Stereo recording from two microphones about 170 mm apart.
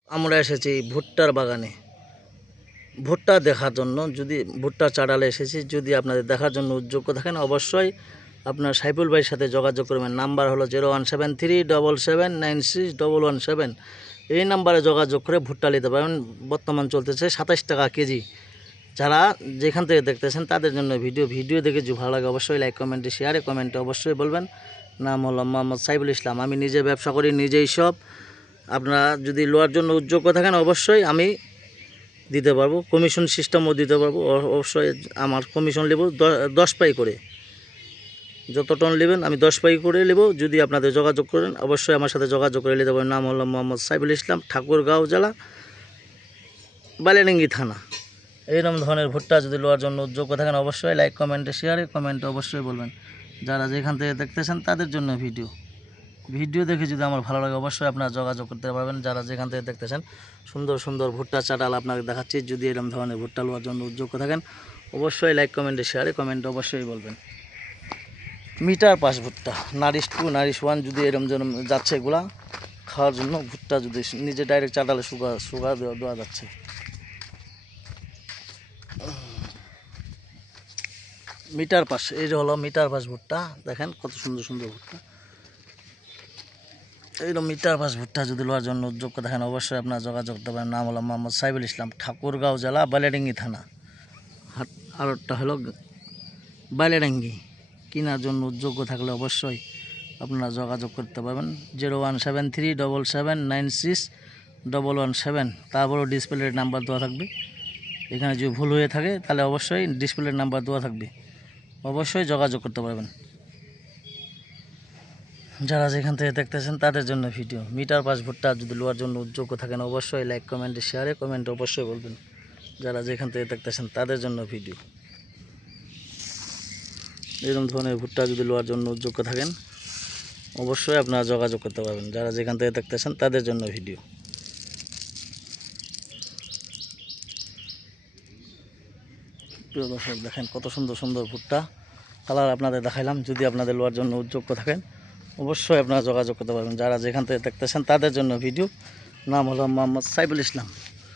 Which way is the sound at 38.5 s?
Centre (ahead or behind).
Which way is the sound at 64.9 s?
5° right (ahead or behind).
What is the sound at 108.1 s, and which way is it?
Speech, 5° left (ahead or behind).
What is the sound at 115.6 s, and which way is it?
Speech, centre (ahead or behind).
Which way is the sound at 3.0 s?
Centre (ahead or behind).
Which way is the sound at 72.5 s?
Centre (ahead or behind).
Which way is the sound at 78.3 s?
10° left (ahead or behind).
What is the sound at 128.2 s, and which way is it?
Speech, 20° left (ahead or behind).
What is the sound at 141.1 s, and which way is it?
Speech, 5° left (ahead or behind).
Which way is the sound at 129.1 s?
5° left (ahead or behind).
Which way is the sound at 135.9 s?
5° right (ahead or behind).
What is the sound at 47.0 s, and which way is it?
A man's voice, centre (ahead or behind).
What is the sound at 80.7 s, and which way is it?
Speech, 5° right (ahead or behind).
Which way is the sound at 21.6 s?
5° left (ahead or behind).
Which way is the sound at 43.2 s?
Centre (ahead or behind).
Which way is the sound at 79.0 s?
Centre (ahead or behind).